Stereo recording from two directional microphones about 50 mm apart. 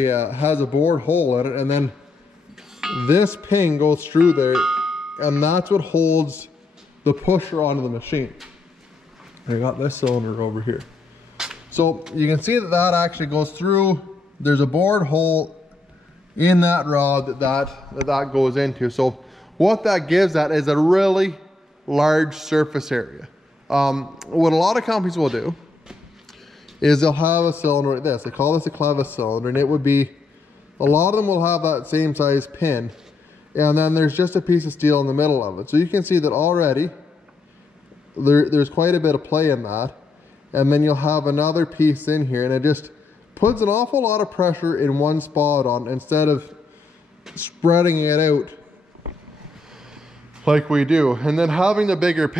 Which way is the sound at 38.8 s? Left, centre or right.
Right.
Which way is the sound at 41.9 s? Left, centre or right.
Right.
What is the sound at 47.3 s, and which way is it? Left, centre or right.
Speech, centre.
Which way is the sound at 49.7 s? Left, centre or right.
Centre.